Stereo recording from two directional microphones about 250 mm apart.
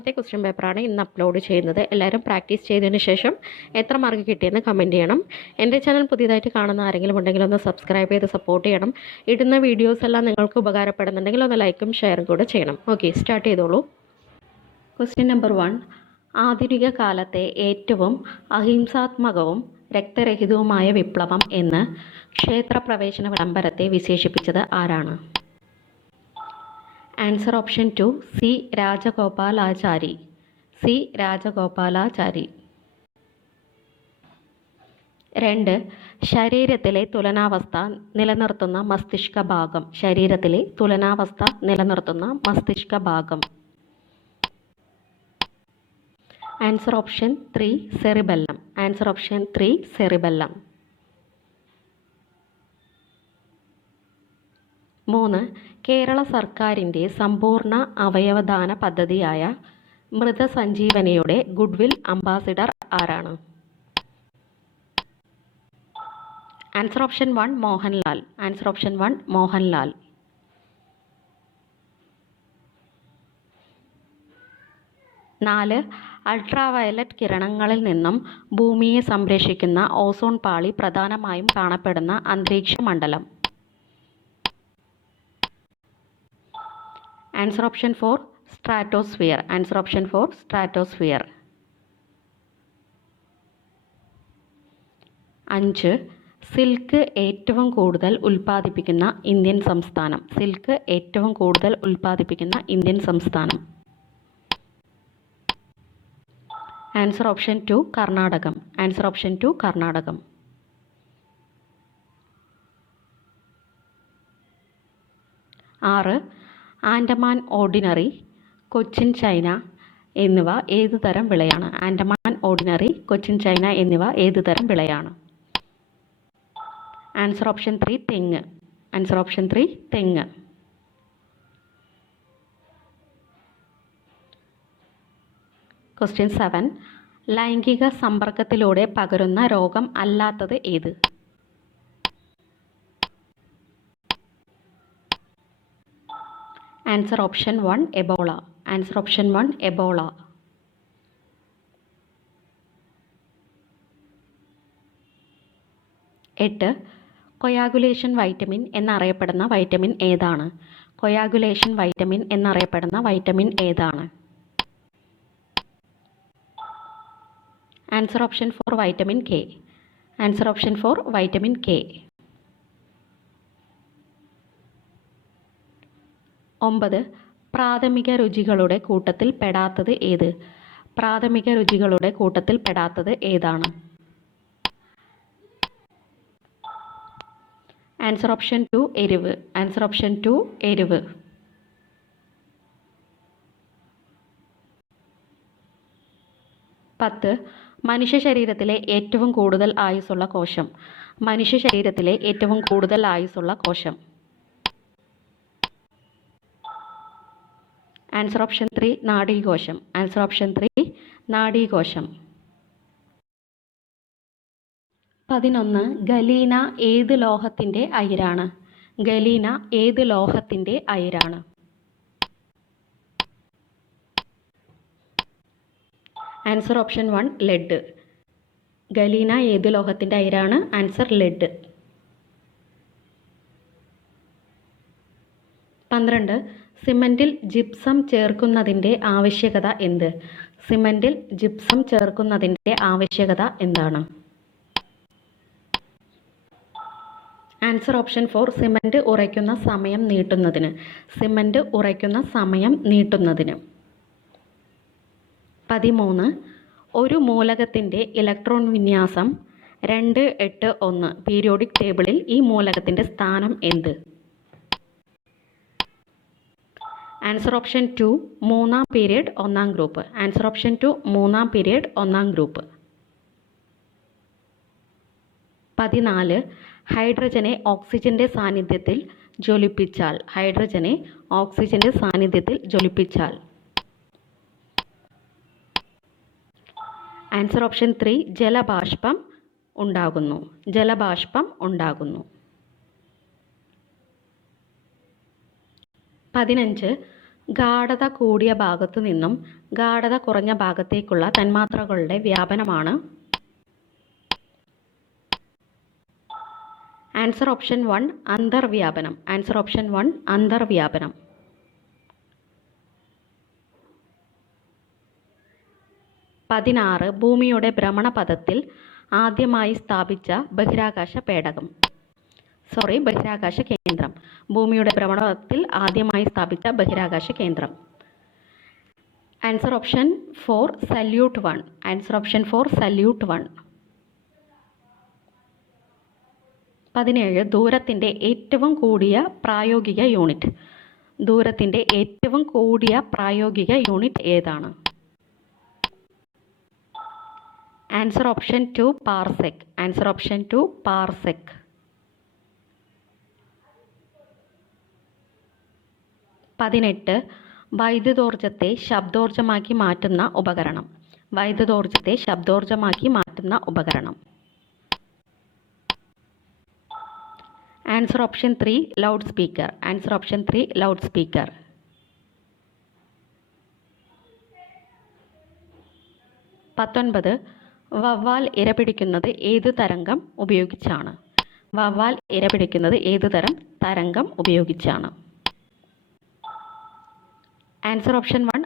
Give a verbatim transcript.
ത്തെ ക്വസ്റ്റ്യൻ പേപ്പറാണ് ഇന്ന് അപ്ലോഡ് ചെയ്യുന്നത്. എല്ലാവരും പ്രാക്ടീസ് ചെയ്തതിന് ശേഷം എത്ര മാർക്ക് കിട്ടിയെന്ന് കമൻറ്റ് ചെയ്യണം. എൻ്റെ ചാനൽ പുതിയതായിട്ട് കാണുന്ന ആരെങ്കിലും ഉണ്ടെങ്കിൽ ഒന്ന് സബ്സ്ക്രൈബ് ചെയ്ത് സപ്പോർട്ട് ചെയ്യണം. ഇടുന്ന വീഡിയോസ് എല്ലാം നിങ്ങൾക്ക് ഉപകാരപ്പെടുന്നുണ്ടെങ്കിൽ ഒന്ന് ലൈക്കും ഷെയറും കൂടെ ചെയ്യണം. ഓക്കെ, സ്റ്റാർട്ട് ചെയ്തോളൂ. Question number one. ആധുനിക കാലത്തെ ഏറ്റവും അഹിംസാത്മകവും രക്തരഹിതവുമായ വിപ്ലവം എന്ന് ക്ഷേത്രപ്രവേശന വിളംബരത്തെ വിശേഷിപ്പിച്ചത് ആരാണ്? Answer option to, C Rajagopalachari. C Rajagopalachari. രണ്ട്. ശരീരത്തിലെ തുലനാവസ്ഥ നിലനിർത്തുന്ന മസ്തിഷ്ക ഭാഗം. ശരീരത്തിലെ തുലനാവസ്ഥ നിലനിർത്തുന്ന മസ്തിഷ്ക ഭാഗം. Answer option three, cerebellum. Answer option three, cerebellum. മൂന്ന്. കേരള സർക്കാരിൻ്റെ സമ്പൂർണ്ണ അവയവദാന പദ്ധതിയായ മൃതസഞ്ജീവനിയുടെ ഗുഡ്വിൽ അംബാസിഡർ ആരാണ്? Answer option one, Mohanlal. Answer option one, Mohanlal. നാല്. അൾട്രാവയലറ്റ് കിരണങ്ങളിൽ നിന്നും ഭൂമിയെ സംരക്ഷിക്കുന്ന ഓസോൺ പാളി പ്രധാനമായും കാണപ്പെടുന്ന അന്തരീക്ഷ മണ്ഡലം. Answer option four, stratosphere. Answer option four, stratosphere. അഞ്ച്. സിൽക്ക് ഏറ്റവും കൂടുതൽ ഉൽപ്പാദിപ്പിക്കുന്ന ഇന്ത്യൻ സംസ്ഥാനം. സിൽക്ക് ഏറ്റവും കൂടുതൽ ഉൽപ്പാദിപ്പിക്കുന്ന ഇന്ത്യൻ സംസ്ഥാനം. Answer option to, Karnataka. Answer option to, കർണാടകം. ആറ്. ആൻഡമാൻ ഓർഡിനറി, കൊച്ചിൻ ചൈന എന്നിവ ഏതു തരം വിളയാണ്? ആൻഡമാൻ ഓർഡിനറി, കൊച്ചിൻ ചൈന എന്നിവ ഏതു തരം വിളയാണ്? ആൻസർ ഓപ്ഷൻ ത്രീ, തെങ്ങ്. ആൻസർ ഓപ്ഷൻ ത്രീ, തെങ്ങ്. Question seven. ലൈംഗിക സമ്പർക്കത്തിലൂടെ പകരുന്ന രോഗം അല്ലാത്തത് ഏത്? Answer option one, Ebola. Answer option one, Ebola. എട്ട്. കൊയാഗുലേഷൻ വൈറ്റമിൻ എന്നറിയപ്പെടുന്ന വൈറ്റമിൻ ഏതാണ്? കൊയാഗുലേഷൻ വൈറ്റമിൻ എന്നറിയപ്പെടുന്ന വൈറ്റമിൻ ഏതാണ്? Answer option four, vitamin K. Answer option four, vitamin K. ഒമ്പത്. പ്രാഥമിക രുചികളുടെ കൂട്ടത്തിൽ പെടാത്തത് ഏത്? പ്രാഥമിക രുചികളുടെ കൂട്ടത്തിൽ പെടാത്തത് ഏതാണ്? ആൻസർ ഓപ്ഷൻ ടു, എരിവ്. ആൻസർ ഓപ്ഷൻ ടു, എരിവ്. പത്ത്. മനുഷ്യ ശരീരത്തിലെ ഏറ്റവും കൂടുതൽ ആയുസ്സുള്ള കോശം. മനുഷ്യ ശരീരത്തിലെ ഏറ്റവും കൂടുതൽ ആയുസ്സുള്ള കോശം. Answer option three, നാഡീകോശം. Answer option three, നാഡീകോശം. പതിനൊന്ന്. ഗലീന ഏത് ലോഹത്തിൻ്റെ അയിരാണ്? ഗലീന ഏത് ലോഹത്തിൻ്റെ അയിരാണ്? Answer option one lead. Galena ഏത് ലോഹത്തിൻ്റെ അയിരാണ്? Answer lead. പന്ത്രണ്ട്. സിമൻറ്റിൽ ജിപ്സം ചേർക്കുന്നതിൻ്റെ ആവശ്യകത എന്ത്? സിമൻറ്റിൽ ജിപ്സം ചേർക്കുന്നതിൻ്റെ ആവശ്യകത എന്താണ്? ആൻസർ ഓപ്ഷൻ ഫോർ സിമൻറ്റ് ഉറയ്ക്കുന്ന സമയം നീട്ടുന്നതിന്. സിമൻറ്റ് ഉറയ്ക്കുന്ന സമയം നീട്ടുന്നതിന്. പതിമൂന്ന്. ഒരു മൂലകത്തിൻ്റെ ഇലക്ട്രോൺ വിന്യാസം രണ്ട് എട്ട് ഒന്ന് പീരിയോഡിക് ടേബിളിൽ ഈ മൂലകത്തിൻ്റെ സ്ഥാനം എന്ത്? ആൻസർ ഓപ്ഷൻ ടു മൂന്നാം പീരിയഡ് ഒന്നാം ഗ്രൂപ്പ്. ആൻസർ ഓപ്ഷൻ ടു മൂന്നാം പീരിയഡ് ഒന്നാം ഗ്രൂപ്പ്. പതിനാല്. ഹൈഡ്രജനെ ഓക്സിജന്റെ സാന്നിധ്യത്തിൽ ജ്വലിപ്പിച്ചാൽ. ഹൈഡ്രജനെ ഓക്സിജന്റെ സാന്നിധ്യത്തിൽ ജ്വലിപ്പിച്ചാൽ. ആൻസർ ഓപ്ഷൻ ത്രീ ജലബാഷ്പം ഉണ്ടാകുന്നു. ജലബാഷ്പം ഉണ്ടാകുന്നു. പതിനഞ്ച്. ഗാഢത കൂടിയ ഭാഗത്തു നിന്നും ഗാഢത കുറഞ്ഞ ഭാഗത്തേക്കുള്ള തന്മാത്രകളുടെ വ്യാപനമാണ്. Answer option one അന്തർവ്യാപനം. Answer option one അന്തർവ്യാപനം. പതിനാറ്. ഭൂമിയുടെ ഭ്രമണപഥത്തിൽ ആദ്യമായി സ്ഥാപിച്ച ബഹിരാകാശ പേടകം. സോറി ബഹിരാകാശ കേന്ദ്രം. ഭൂമിയുടെ ഭ്രമണപഥത്തിൽ ആദ്യമായി സ്ഥാപിച്ച ബഹിരാകാശ കേന്ദ്രം. Answer option four salute one. Answer option four salute one. പതിനേഴ്. ദൂരത്തിൻ്റെ ഏറ്റവും കൂടിയ പ്രായോഗിക യൂണിറ്റ്. ദൂരത്തിൻ്റെ ഏറ്റവും കൂടിയ പ്രായോഗിക യൂണിറ്റ് ഏതാണ്? Answer option to parsec. Answer option to parsec. പതിനെട്ട്. വൈദ്യുതോർജ്ജത്തെ ശബ്ദോർജ്ജമാക്കി മാറ്റുന്ന ഉപകരണം. വൈദ്യുതോർജ്ജത്തെ ശബ്ദോർജ്ജമാക്കി മാറ്റുന്ന ഉപകരണം. Answer option three loud speaker. Answer option three loud speaker. പത്തൊൻപത്. വവ്വാൽ ഇരപിടിക്കുന്നത് ഏത് തരംഗം ഉപയോഗിച്ചാണ്? വവ്വാൽ ഇരപിടിക്കുന്നത് ഏത് തരം തരംഗം ഉപയോഗിച്ചാണ്? Answer option one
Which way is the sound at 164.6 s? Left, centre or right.
Centre.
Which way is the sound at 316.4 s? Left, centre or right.
Left.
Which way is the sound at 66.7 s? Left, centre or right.
Left.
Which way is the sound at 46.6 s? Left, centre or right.
Left.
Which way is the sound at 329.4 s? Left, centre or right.
Left.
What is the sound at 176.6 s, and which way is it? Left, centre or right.
A woman's voice, left.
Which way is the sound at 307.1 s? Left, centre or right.
Left.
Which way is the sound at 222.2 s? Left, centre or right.
Centre.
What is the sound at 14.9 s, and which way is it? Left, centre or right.
A woman's voice, left.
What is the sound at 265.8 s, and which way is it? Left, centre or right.
Tick, centre.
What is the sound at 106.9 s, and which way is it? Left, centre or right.
Speech, left.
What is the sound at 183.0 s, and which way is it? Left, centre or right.
A woman's voice, left.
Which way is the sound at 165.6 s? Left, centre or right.
Centre.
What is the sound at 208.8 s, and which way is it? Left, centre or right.
A woman's voice, left.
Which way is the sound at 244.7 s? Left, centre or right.
Centre.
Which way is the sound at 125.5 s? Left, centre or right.
Centre.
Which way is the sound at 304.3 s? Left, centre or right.
Centre.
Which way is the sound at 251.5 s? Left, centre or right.
Left.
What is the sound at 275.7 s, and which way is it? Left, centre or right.
A woman's voice, left.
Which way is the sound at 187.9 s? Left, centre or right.
Left.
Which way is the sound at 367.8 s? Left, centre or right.
Left.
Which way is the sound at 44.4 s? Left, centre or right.
Centre.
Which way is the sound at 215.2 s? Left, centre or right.
Left.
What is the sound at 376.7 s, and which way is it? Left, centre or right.
A woman's voice, left.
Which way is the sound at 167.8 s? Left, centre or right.
Left.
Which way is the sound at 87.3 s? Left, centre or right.
Left.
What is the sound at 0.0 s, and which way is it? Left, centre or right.
A woman's voice, left.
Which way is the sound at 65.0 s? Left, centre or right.
Centre.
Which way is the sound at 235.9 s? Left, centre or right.
Left.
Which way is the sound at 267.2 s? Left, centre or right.
Left.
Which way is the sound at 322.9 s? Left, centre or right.
Left.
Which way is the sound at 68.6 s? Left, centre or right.
Left.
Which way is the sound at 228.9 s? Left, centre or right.
Left.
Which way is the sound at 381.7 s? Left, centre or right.
Left.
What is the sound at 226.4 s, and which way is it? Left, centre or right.
A woman's voice, left.